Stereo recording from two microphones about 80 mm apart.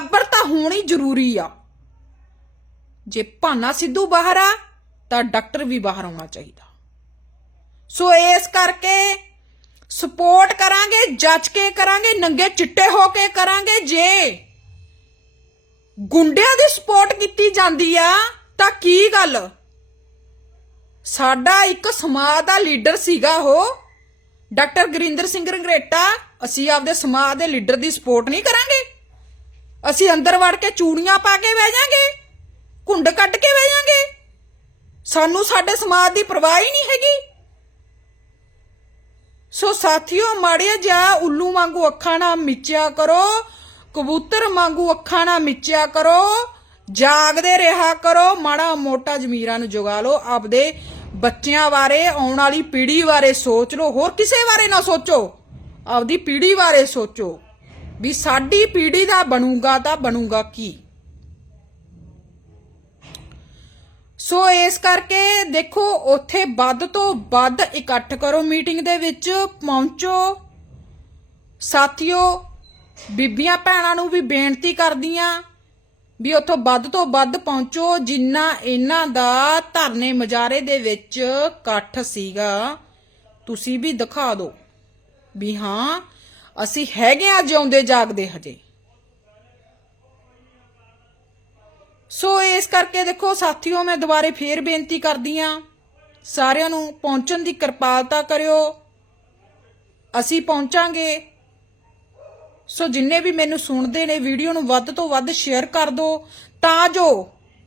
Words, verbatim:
ਬਰਾਬਰ ਤਾਂ ਹੋਣੀ ਜ਼ਰੂਰੀ ਆ। ਜੇ ਭਾਨਾ ਸਿੱਧੂ ਬਾਹਰ ਆ ਤਾਂ ਡਾਕਟਰ ਵੀ ਬਾਹਰ ਆਉਣਾ ਚਾਹੀਦਾ। ਸੋ ਇਸ ਕਰਕੇ ਸਪੋਰਟ ਕਰਾਂਗੇ, ਜੱਜ ਕੇ ਕਰਾਂਗੇ, ਨੰਗੇ ਚਿੱਟੇ ਹੋ ਕੇ ਕਰਾਂਗੇ। ਜੇ ਗੁੰਡਿਆਂ ਦੀ ਸਪੋਰਟ ਕੀਤੀ ਜਾਂਦੀ ਆ ਤਾਂ ਕੀ ਗੱਲ? ਸਾਡਾ ਇੱਕ ਸਮਾਜ ਦਾ ਲੀਡਰ ਸੀਗਾ ਉਹ ਡਾਕਟਰ ਗੁਰਿੰਦਰ ਸਿੰਘ ਰੰਗਰੇਟਾ। ਅਸੀਂ ਆਪਦੇ ਸਮਾਜ ਦੇ ਲੀਡਰ ਦੀ ਸਪੋਰਟ ਨਹੀਂ ਕਰਾਂਗੇ? ਅਸੀਂ ਅੰਦਰ ਵੜ ਕੇ ਚੂੜੀਆਂ ਪਾ ਕੇ ਬਹਿ ਜਾਾਂਗੇ, ਘੁੰਡ ਕੱਢ ਕੇ ਬਹਿ ਜਾਾਂਗੇ? ਸਾਨੂੰ ਸਾਡੇ ਸਮਾਜ ਦੀ ਪਰਵਾਹ ਹੀ ਨਹੀਂ ਹੈਗੀ। ਸੋ ਸਾਥੀਓ, ਮਾੜਿਆ ਜਿਹਾ ਉੱਲੂ ਵਾਂਗੂ ਅੱਖਾਂ ਨਾ ਮਿਚਿਆ ਕਰੋ, ਕਬੂਤਰ ਵਾਂਗੂ ਅੱਖਾਂ ਨਾ ਮਿਚਿਆ ਕਰੋ, ਜਾਗਦੇ ਰਿਹਾ ਕਰੋ। ਮਾੜਾ ਮੋਟਾ ਜ਼ਮੀਰਾਂ ਨੂੰ ਜਗਾ ਲਓ, ਆਪਦੇ ਬੱਚਿਆਂ ਬਾਰੇ, ਆਉਣ ਵਾਲੀ ਪੀੜ੍ਹੀ ਬਾਰੇ ਸੋਚ ਲਓ। ਹੋਰ ਕਿਸੇ ਬਾਰੇ ਨਾ ਸੋਚੋ, ਆਪਦੀ ਪੀੜ੍ਹੀ ਬਾਰੇ ਸੋਚੋ ਵੀ ਸਾਡੀ ਪੀੜ੍ਹੀ ਦਾ ਬਣੂਗਾ ਤਾਂ ਬਣੂਗਾ ਕੀ। ਸੋ ਇਸ ਕਰਕੇ ਦੇਖੋ, ਉੱਥੇ ਵੱਧ ਤੋਂ ਵੱਧ ਇਕੱਠ ਕਰੋ, ਮੀਟਿੰਗ ਦੇ ਵਿੱਚ ਪਹੁੰਚੋ। ਸਾਥੀਓ, ਬੀਬੀਆਂ ਭੈਣਾਂ ਨੂੰ ਵੀ ਬੇਨਤੀ ਕਰਦੀਆਂ ਵੀ ਉੱਥੋਂ ਵੱਧ ਤੋਂ ਵੱਧ ਪਹੁੰਚੋ। ਜਿੰਨਾ ਇਹਨਾਂ ਦਾ ਧਰਨੇ ਮੁਜ਼ਾਹਰੇ ਦੇ ਵਿੱਚ ਇਕੱਠ ਸੀਗਾ, ਤੁਸੀਂ ਵੀ ਦਿਖਾ ਦਿਓ ਵੀ ਹਾਂ ਅਸੀਂ ਹੈਗੇ ਆ, ਜਿਉਂਦੇ ਜਾਗਦੇ ਹਜੇ। ਸੋ ਇਸ ਕਰਕੇ ਦੇਖੋ ਸਾਥੀਓ, ਮੈਂ ਦੁਬਾਰੇ ਫੇਰ ਬੇਨਤੀ ਕਰਦੀ ਆ, ਸਾਰਿਆਂ ਨੂੰ ਪਹੁੰਚਣ ਦੀ ਕਿਰਪਾਲਤਾ ਕਰਿਓ। ਅਸੀਂ ਪਹੁੰਚਾਂਗੇ। ਸੋ ਜਿੰਨੇ ਵੀ ਮੈਨੂੰ ਸੁਣਦੇ ਨੇ, ਵੀਡੀਓ ਨੂੰ ਵੱਧ ਤੋਂ ਵੱਧ ਸ਼ੇਅਰ ਕਰ ਦਿਓ ਤਾਂ ਜੋ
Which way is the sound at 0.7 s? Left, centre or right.
Left.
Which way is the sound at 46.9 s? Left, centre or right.
Left.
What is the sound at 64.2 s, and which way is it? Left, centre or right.
Speech, left.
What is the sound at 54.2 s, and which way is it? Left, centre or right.
Speech, left.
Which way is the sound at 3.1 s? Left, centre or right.
Left.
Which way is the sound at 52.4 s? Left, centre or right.
Left.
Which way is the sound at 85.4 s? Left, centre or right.
Left.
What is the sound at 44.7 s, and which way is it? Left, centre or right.
Speech, left.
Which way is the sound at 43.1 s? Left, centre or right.
Left.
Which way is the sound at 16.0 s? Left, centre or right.
Left.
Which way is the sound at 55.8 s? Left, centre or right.
Left.